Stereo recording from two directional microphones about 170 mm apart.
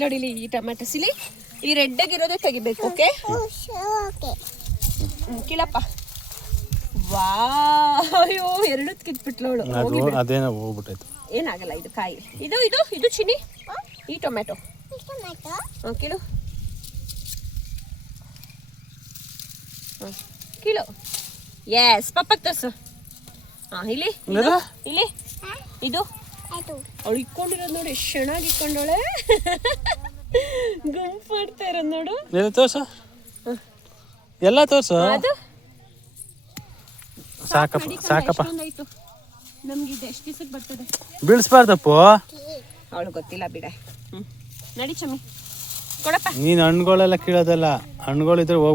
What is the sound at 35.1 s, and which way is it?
Speech, 15° right (ahead or behind).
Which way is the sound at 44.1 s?
25° left (ahead or behind).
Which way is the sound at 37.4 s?
10° right (ahead or behind).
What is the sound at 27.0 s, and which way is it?
Speech, 35° right (ahead or behind).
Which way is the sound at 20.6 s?
5° left (ahead or behind).